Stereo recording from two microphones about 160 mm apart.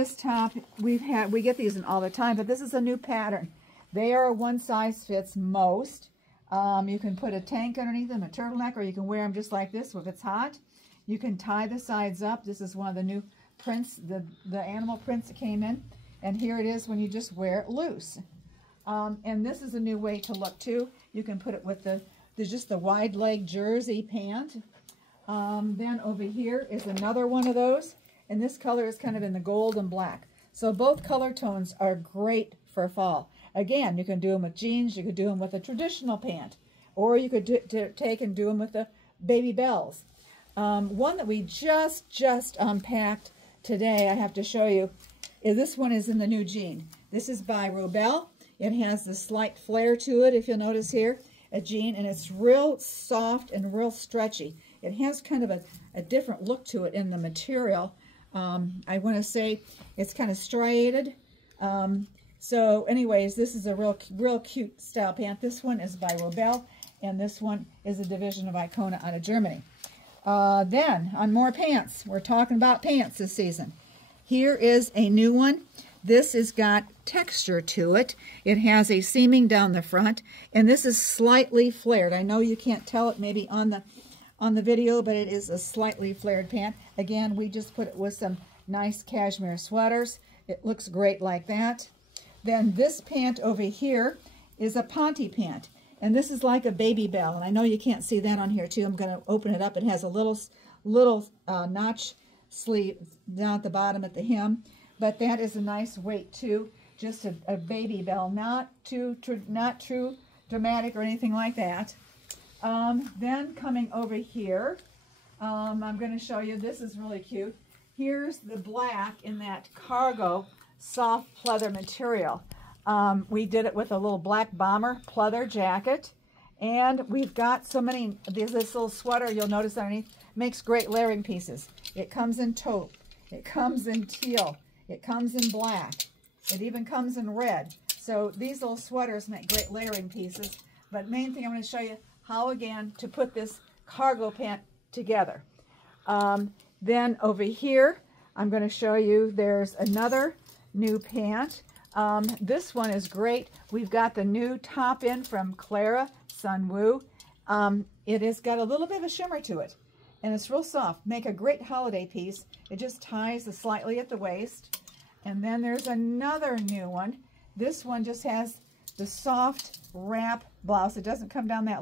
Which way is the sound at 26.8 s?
25° right (ahead or behind).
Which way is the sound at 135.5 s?
55° right (ahead or behind).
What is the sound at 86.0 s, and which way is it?
A woman's voice, 45° right (ahead or behind).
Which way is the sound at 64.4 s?
35° right (ahead or behind).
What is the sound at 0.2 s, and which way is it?
Speech, 15° right (ahead or behind).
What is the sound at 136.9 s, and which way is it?
A woman's voice, 25° right (ahead or behind).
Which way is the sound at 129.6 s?
Centre (ahead or behind).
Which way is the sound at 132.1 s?
25° right (ahead or behind).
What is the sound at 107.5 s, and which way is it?
A woman's voice, 15° right (ahead or behind).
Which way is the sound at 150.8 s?
15° left (ahead or behind).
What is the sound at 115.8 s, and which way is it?
A woman's voice, 15° right (ahead or behind).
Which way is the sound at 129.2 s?
25° right (ahead or behind).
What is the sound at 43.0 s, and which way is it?
A woman's voice, 35° right (ahead or behind).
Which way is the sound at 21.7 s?
35° right (ahead or behind).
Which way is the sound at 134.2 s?
10° right (ahead or behind).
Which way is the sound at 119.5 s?
5° right (ahead or behind).